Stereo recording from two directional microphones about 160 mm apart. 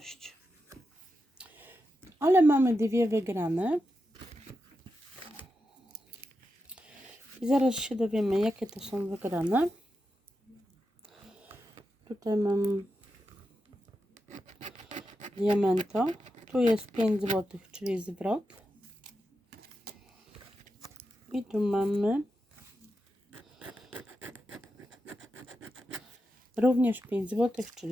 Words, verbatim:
Ale mamy dwie wygrane. I zaraz się dowiemy, jakie to są wygrane. Tutaj mam diamento. Tu jest pięć złotych, czyli zwrot. I tu mamy również pięć złotych, czyli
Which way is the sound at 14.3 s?
50° right (ahead or behind).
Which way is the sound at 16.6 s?
30° right (ahead or behind).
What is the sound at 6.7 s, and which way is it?
Biting, 5° right (ahead or behind).